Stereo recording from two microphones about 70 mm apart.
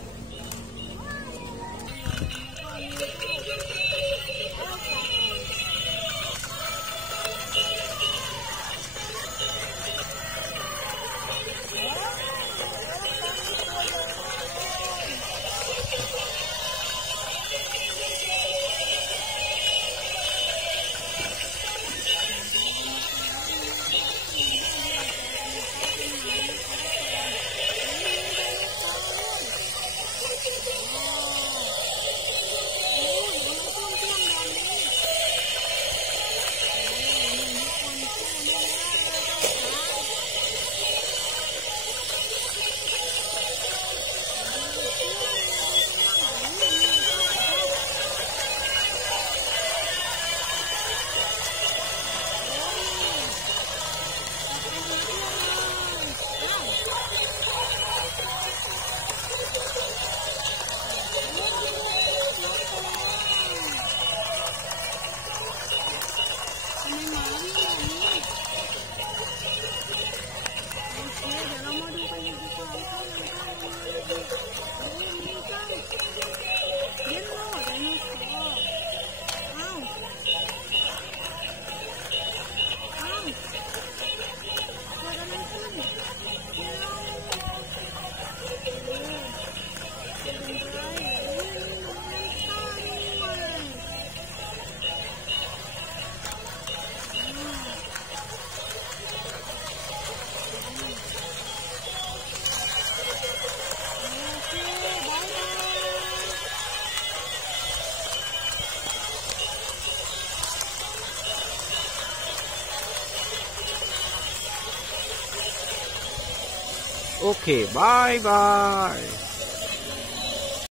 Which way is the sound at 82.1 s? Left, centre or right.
Right.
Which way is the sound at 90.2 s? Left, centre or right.
Right.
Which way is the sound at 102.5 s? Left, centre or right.
Right.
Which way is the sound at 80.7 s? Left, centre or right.
Right.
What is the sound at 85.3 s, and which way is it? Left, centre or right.
Vehicle, right.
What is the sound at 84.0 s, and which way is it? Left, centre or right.
Music, right.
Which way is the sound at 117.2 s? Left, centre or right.
Centre.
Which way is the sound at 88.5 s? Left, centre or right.
Right.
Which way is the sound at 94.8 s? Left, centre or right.
Right.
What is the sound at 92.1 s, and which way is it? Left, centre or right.
Vehicle, right.